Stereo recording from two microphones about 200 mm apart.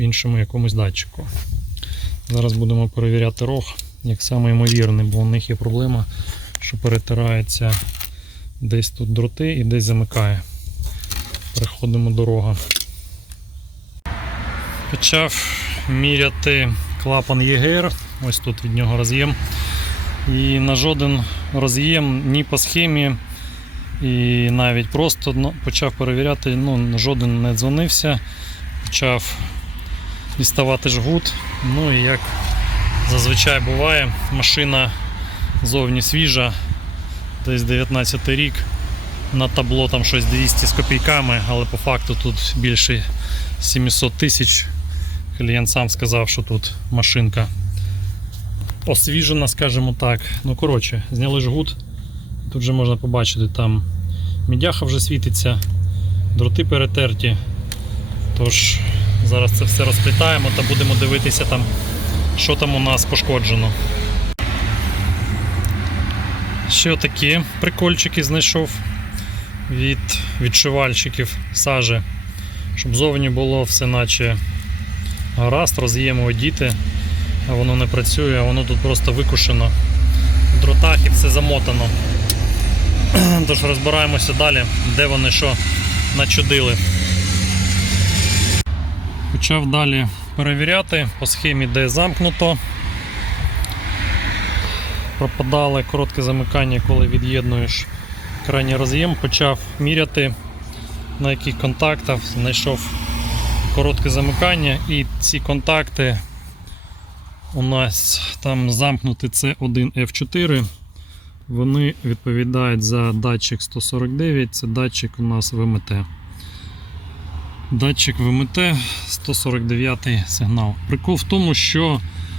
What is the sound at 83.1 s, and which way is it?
Speech, 10° right (ahead or behind).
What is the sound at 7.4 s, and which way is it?
Speech, 15° left (ahead or behind).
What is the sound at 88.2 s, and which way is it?
Vehicle, 45° left (ahead or behind).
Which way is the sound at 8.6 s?
5° right (ahead or behind).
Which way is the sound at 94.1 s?
60° right (ahead or behind).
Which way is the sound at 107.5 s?
5° right (ahead or behind).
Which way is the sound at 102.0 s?
5° right (ahead or behind).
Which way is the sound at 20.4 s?
10° right (ahead or behind).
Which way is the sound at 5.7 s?
20° right (ahead or behind).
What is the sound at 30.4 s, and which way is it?
Speech, 5° right (ahead or behind).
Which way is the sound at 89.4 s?
Centre (ahead or behind).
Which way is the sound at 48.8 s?
15° left (ahead or behind).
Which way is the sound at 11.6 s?
5° right (ahead or behind).